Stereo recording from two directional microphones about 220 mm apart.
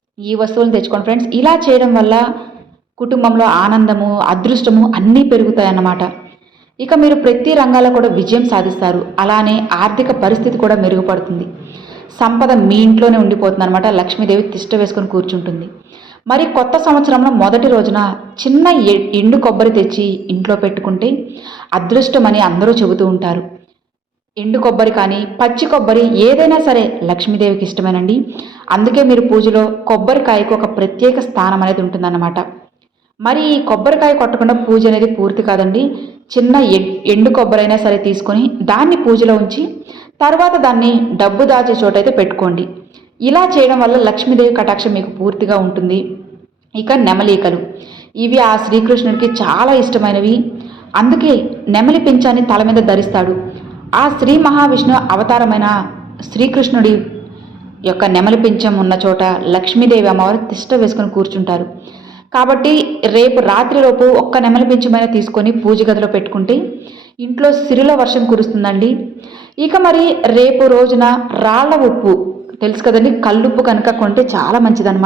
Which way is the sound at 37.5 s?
20° right (ahead or behind).